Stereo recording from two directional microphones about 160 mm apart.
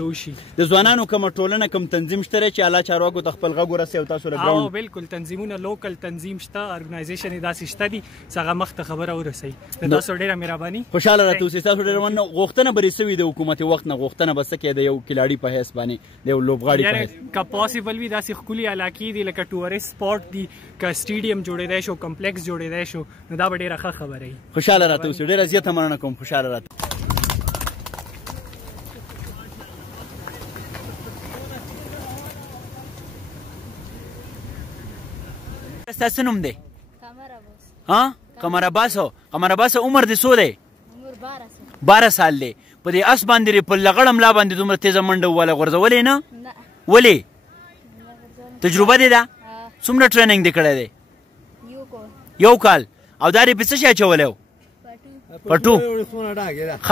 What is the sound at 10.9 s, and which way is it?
A man's voice, 35° left (ahead or behind).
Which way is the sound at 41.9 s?
Centre (ahead or behind).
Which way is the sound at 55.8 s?
50° left (ahead or behind).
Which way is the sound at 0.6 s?
35° left (ahead or behind).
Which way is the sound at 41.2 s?
10° right (ahead or behind).